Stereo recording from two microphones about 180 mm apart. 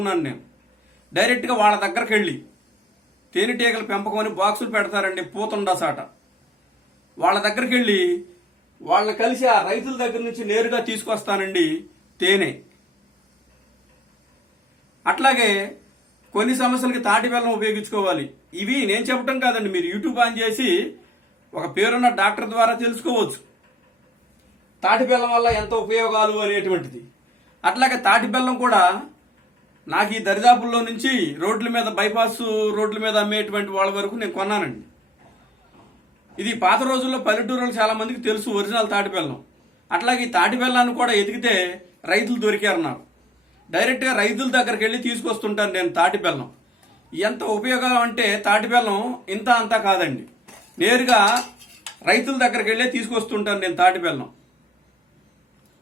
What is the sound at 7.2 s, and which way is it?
Speech, 10° right (ahead or behind).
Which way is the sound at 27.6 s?
5° right (ahead or behind).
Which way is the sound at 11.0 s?
10° right (ahead or behind).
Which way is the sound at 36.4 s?
5° right (ahead or behind).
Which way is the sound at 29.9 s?
10° right (ahead or behind).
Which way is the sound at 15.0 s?
20° right (ahead or behind).